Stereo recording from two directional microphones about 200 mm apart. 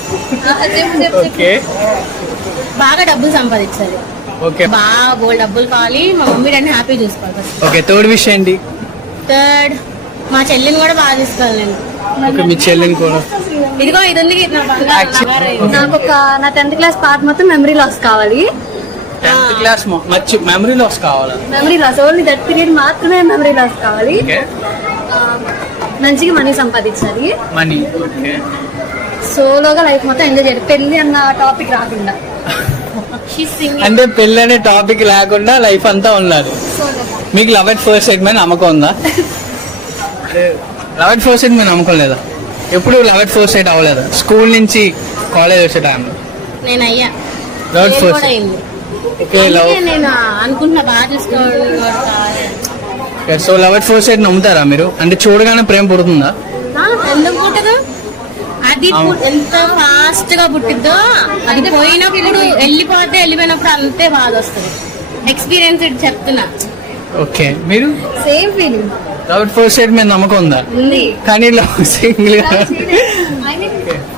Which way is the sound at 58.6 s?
50° right (ahead or behind).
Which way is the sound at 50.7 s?
50° right (ahead or behind).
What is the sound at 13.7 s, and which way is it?
A woman's voice, 50° right (ahead or behind).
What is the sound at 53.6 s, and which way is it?
Speech, 45° right (ahead or behind).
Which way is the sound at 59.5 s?
55° right (ahead or behind).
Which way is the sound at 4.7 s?
55° right (ahead or behind).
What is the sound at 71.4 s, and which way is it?
A woman's voice, 45° right (ahead or behind).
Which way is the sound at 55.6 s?
50° right (ahead or behind).